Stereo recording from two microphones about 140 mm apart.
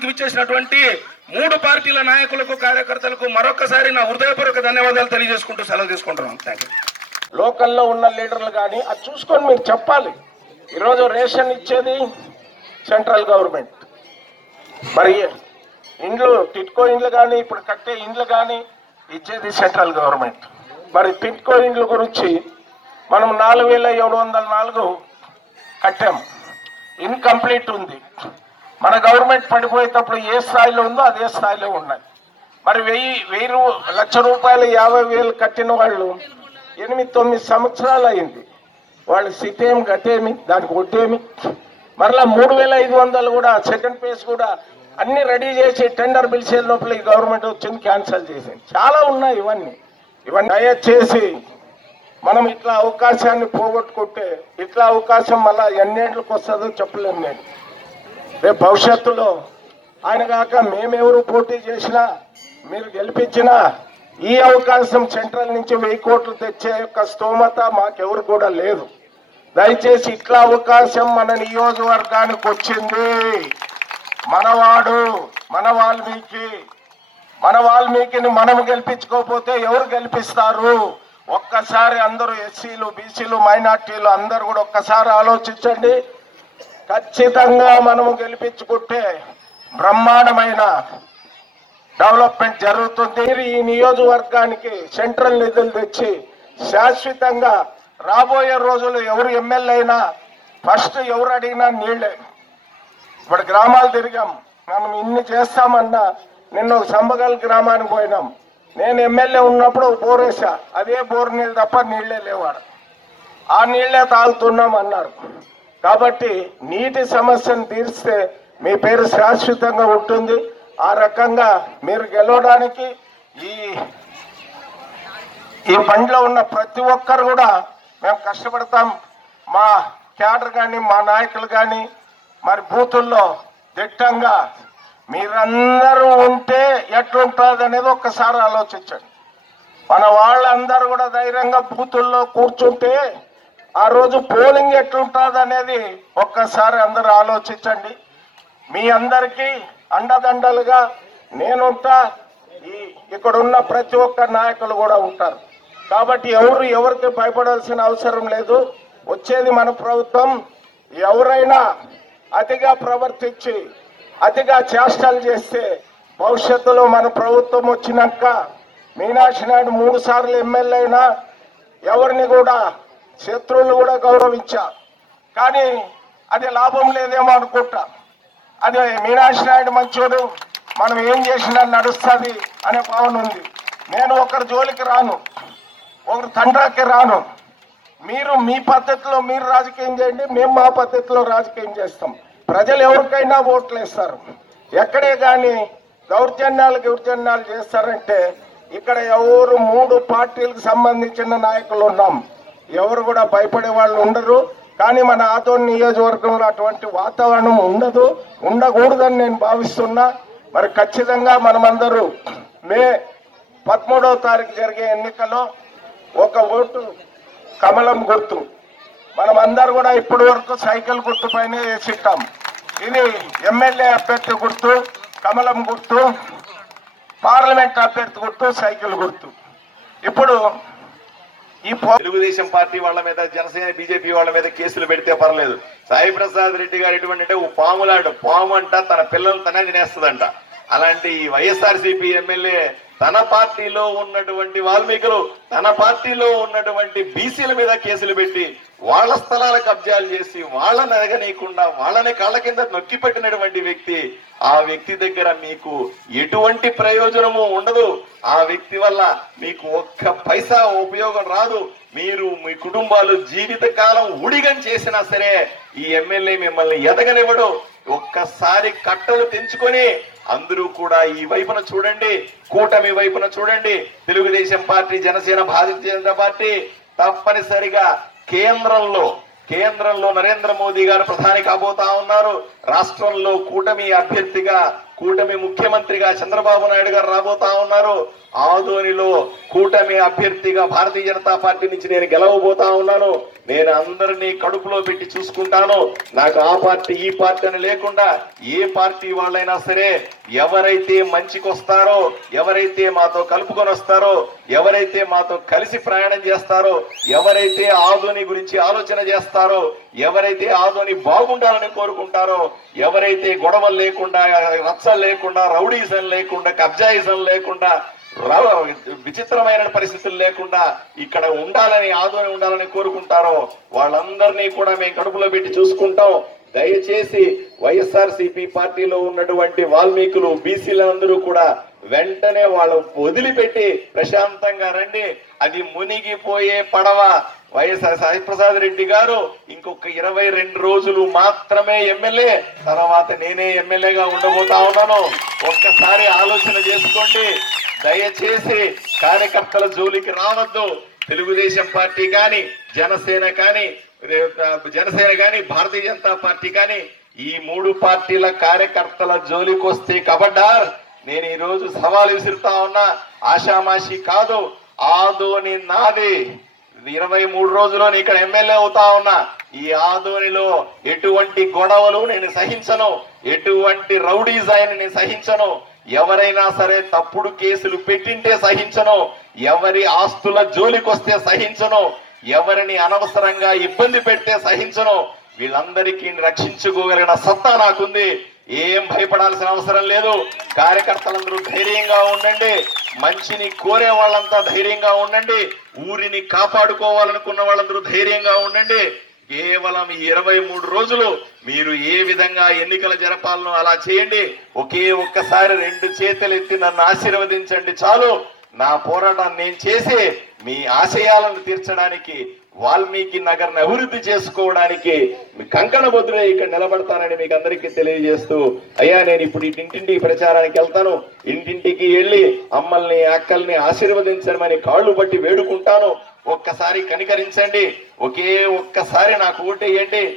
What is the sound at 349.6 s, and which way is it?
A man's voice, 40° right (ahead or behind).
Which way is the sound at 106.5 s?
10° left (ahead or behind).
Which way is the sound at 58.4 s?
Centre (ahead or behind).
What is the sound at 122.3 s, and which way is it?
A man's voice, 10° right (ahead or behind).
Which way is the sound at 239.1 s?
35° right (ahead or behind).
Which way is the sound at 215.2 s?
Centre (ahead or behind).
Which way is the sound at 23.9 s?
5° right (ahead or behind).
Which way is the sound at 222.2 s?
15° left (ahead or behind).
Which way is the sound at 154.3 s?
5° right (ahead or behind).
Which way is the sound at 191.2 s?
Centre (ahead or behind).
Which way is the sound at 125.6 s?
Centre (ahead or behind).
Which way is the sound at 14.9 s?
5° right (ahead or behind).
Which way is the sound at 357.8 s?
35° right (ahead or behind).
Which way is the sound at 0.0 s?
15° right (ahead or behind).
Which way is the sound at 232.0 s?
35° right (ahead or behind).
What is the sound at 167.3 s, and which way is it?
A man's voice, centre (ahead or behind).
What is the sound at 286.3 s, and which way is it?
A man's voice, 50° right (ahead or behind).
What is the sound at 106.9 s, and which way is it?
A man's voice, centre (ahead or behind).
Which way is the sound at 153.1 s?
10° left (ahead or behind).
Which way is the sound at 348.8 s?
90° right.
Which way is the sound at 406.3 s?
30° right (ahead or behind).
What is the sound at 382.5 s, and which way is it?
A man's voice, 35° right (ahead or behind).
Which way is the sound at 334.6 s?
35° right (ahead or behind).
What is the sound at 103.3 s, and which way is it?
A man's voice, centre (ahead or behind).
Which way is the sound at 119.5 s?
Centre (ahead or behind).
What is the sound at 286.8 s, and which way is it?
A man's voice, 35° right (ahead or behind).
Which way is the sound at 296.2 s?
35° right (ahead or behind).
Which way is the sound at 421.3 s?
35° right (ahead or behind).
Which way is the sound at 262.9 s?
35° right (ahead or behind).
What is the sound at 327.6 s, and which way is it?
A man's voice, 35° right (ahead or behind).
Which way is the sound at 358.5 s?
35° right (ahead or behind).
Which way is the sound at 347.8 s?
40° right (ahead or behind).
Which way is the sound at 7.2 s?
5° right (ahead or behind).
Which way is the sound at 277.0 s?
35° right (ahead or behind).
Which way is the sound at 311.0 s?
40° right (ahead or behind).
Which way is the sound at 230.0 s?
5° right (ahead or behind).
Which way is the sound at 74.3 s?
Centre (ahead or behind).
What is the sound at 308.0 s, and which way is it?
A man's voice, 35° right (ahead or behind).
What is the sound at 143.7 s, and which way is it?
A man's voice, 5° right (ahead or behind).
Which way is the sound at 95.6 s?
Centre (ahead or behind).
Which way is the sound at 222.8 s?
Centre (ahead or behind).